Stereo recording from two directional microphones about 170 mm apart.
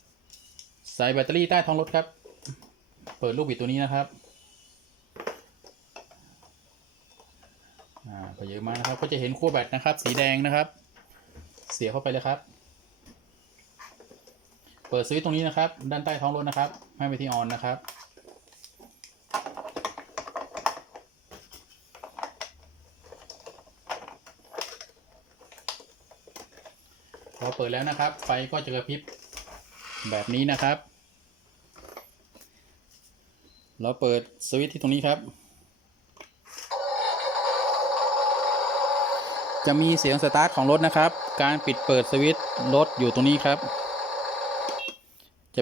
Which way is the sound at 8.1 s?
50° right (ahead or behind).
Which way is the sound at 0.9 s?
65° right (ahead or behind).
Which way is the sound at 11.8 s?
45° right (ahead or behind).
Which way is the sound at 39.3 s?
20° right (ahead or behind).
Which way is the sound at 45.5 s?
10° right (ahead or behind).